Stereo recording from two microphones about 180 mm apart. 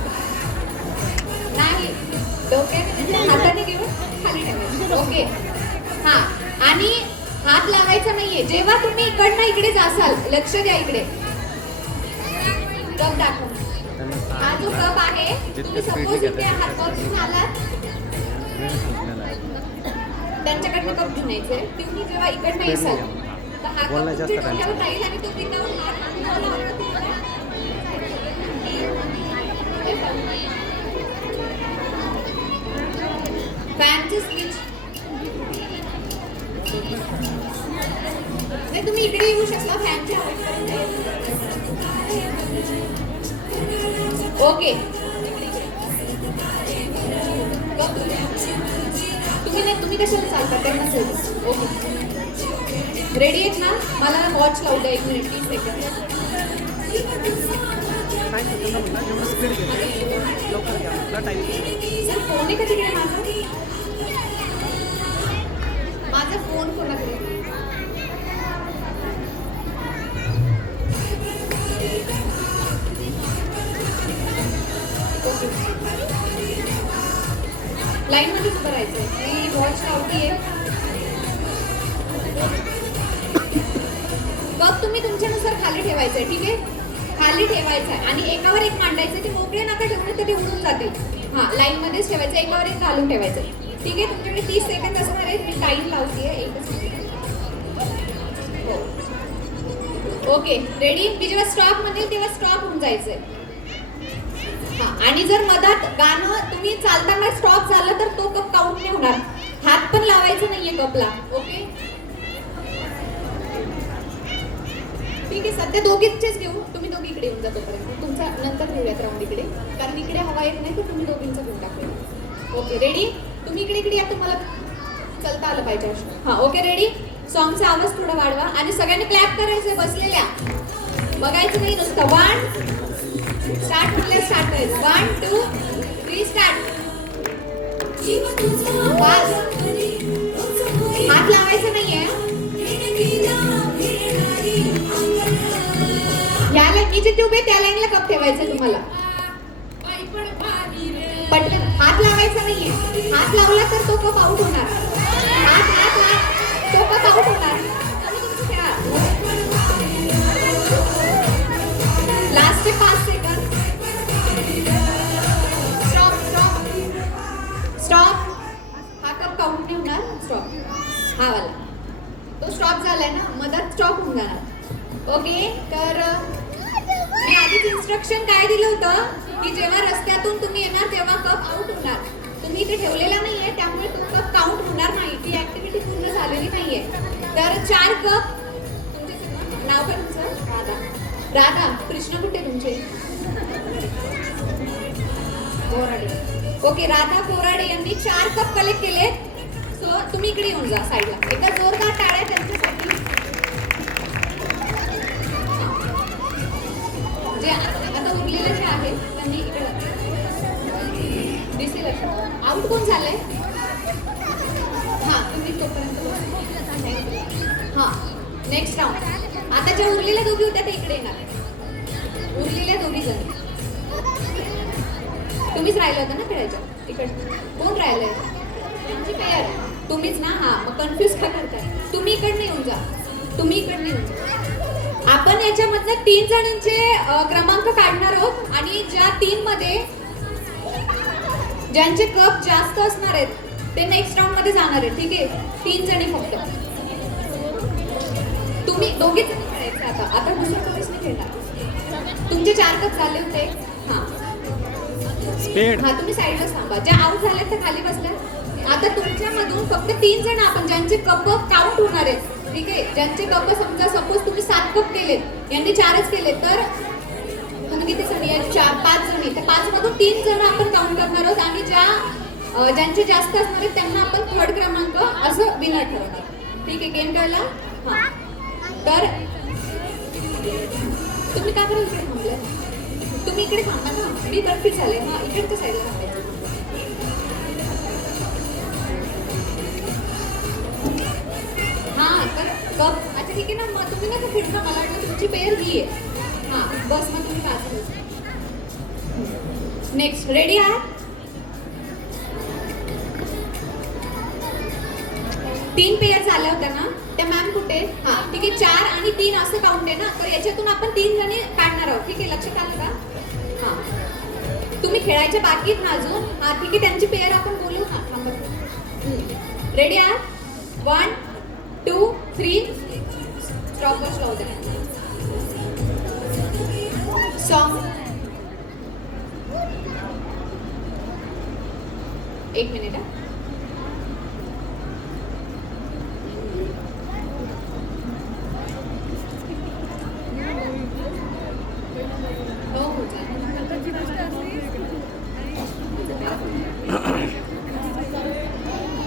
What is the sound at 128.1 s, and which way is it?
A child's voice, 50° right (ahead or behind).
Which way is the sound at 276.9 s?
50° right (ahead or behind).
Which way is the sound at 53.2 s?
50° right (ahead or behind).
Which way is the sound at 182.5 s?
50° right (ahead or behind).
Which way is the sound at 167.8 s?
50° right (ahead or behind).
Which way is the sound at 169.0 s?
50° right (ahead or behind).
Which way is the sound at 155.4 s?
50° right (ahead or behind).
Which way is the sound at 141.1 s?
50° right (ahead or behind).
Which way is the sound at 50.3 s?
50° right (ahead or behind).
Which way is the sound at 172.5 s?
50° right (ahead or behind).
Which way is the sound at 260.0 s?
50° right (ahead or behind).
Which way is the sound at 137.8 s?
50° right (ahead or behind).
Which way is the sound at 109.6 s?
50° right (ahead or behind).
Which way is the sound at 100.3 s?
50° right (ahead or behind).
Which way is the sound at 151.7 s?
50° right (ahead or behind).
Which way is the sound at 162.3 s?
50° right (ahead or behind).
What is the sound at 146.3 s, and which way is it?
Music, 50° right (ahead or behind).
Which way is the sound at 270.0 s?
50° right (ahead or behind).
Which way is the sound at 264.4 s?
50° right (ahead or behind).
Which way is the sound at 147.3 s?
50° right (ahead or behind).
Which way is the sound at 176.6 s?
45° right (ahead or behind).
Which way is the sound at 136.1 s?
50° right (ahead or behind).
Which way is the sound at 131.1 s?
50° right (ahead or behind).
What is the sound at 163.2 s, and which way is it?
Music, 50° right (ahead or behind).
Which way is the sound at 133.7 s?
50° right (ahead or behind).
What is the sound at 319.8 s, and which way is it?
A woman's voice, 50° right (ahead or behind).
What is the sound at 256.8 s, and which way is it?
A woman's voice, 50° right (ahead or behind).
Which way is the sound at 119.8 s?
50° right (ahead or behind).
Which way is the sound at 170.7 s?
40° right (ahead or behind).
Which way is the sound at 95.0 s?
50° right (ahead or behind).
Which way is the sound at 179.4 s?
50° right (ahead or behind).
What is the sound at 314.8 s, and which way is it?
A woman's voice, 50° right (ahead or behind).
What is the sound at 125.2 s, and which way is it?
A child's voice, 50° right (ahead or behind).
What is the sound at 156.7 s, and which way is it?
Speech, 50° right (ahead or behind).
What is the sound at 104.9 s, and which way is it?
A woman's voice, 50° right (ahead or behind).